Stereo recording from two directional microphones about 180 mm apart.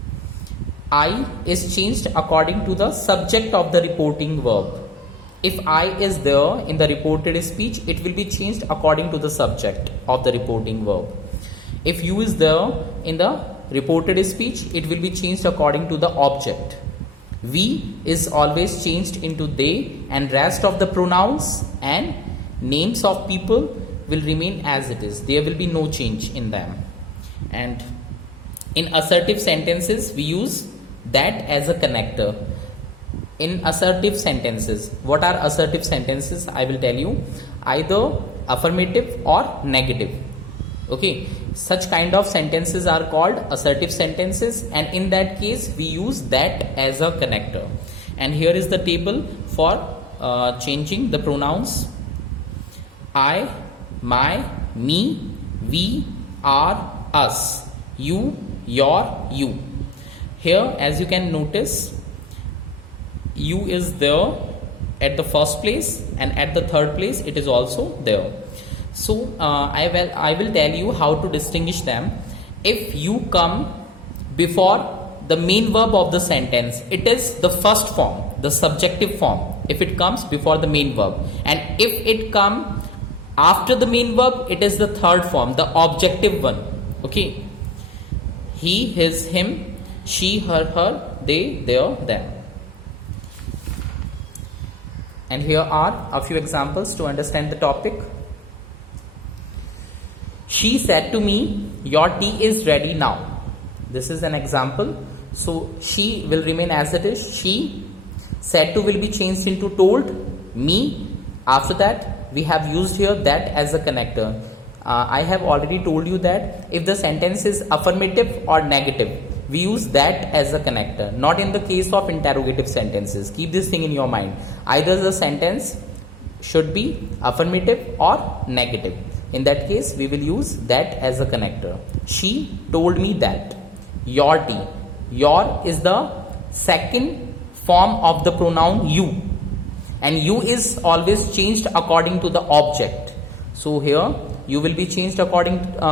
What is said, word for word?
I is changed according to the subject of the reporting verb. If I is there in the reported speech, it will be changed according to the subject of the reporting verb. If you is there in the reported speech, it will be changed according to the object. We is always changed into they, and rest of the pronouns and names of people will remain as it is. There will be no change in them. And in assertive sentences, we use that as a connector. In assertive sentences, what are assertive sentences? I will tell you, either affirmative or negative. Okay, such kind of sentences are called assertive sentences, and in that case we use that as a connector. And here is the table for uh, changing the pronouns. I, my, me, we, our, us, you, your, you. Here, as you can notice, you is there at the first place, and at the third place it is also there. So uh, I will I will tell you how to distinguish them. If you come before the main verb of the sentence, it is the first form, the subjective form, if it comes before the main verb. And if it come after the main verb, it is the third form, the objective one. Okay, he, his, him, she, her, her, they, their, them. And here are a few examples to understand the topic. She said to me, your tea is ready now. This is an example. So she will remain as it is. She, said to will be changed into told. Me, after that we have used here that as a connector. Uh, I have already told you that if the sentence is affirmative or negative, we use that as a connector. Not in the case of interrogative sentences. Keep this thing in your mind. Either the sentence should be affirmative or negative. In that case, we will use that as a connector. She told me that. Your tea. Your is the second form of the pronoun you. And you is always changed according to the object. So here, you will be changed according to, uh,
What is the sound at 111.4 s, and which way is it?
A man's voice, 20° left (ahead or behind).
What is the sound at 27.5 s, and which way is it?
A woman's voice, 40° left (ahead or behind).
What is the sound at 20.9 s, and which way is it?
Speech, 20° left (ahead or behind).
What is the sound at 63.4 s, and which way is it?
A woman's voice, 35° left (ahead or behind).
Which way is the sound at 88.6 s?
35° left (ahead or behind).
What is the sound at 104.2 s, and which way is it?
A man's voice, 15° left (ahead or behind).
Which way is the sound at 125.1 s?
20° left (ahead or behind).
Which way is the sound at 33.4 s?
25° left (ahead or behind).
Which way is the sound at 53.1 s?
35° left (ahead or behind).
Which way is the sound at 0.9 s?
25° left (ahead or behind).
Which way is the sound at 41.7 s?
20° left (ahead or behind).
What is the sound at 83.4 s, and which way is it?
A man's voice, 30° left (ahead or behind).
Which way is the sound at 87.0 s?
35° left (ahead or behind).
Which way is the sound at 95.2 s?
20° left (ahead or behind).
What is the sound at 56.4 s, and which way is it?
A man's voice, 35° left (ahead or behind).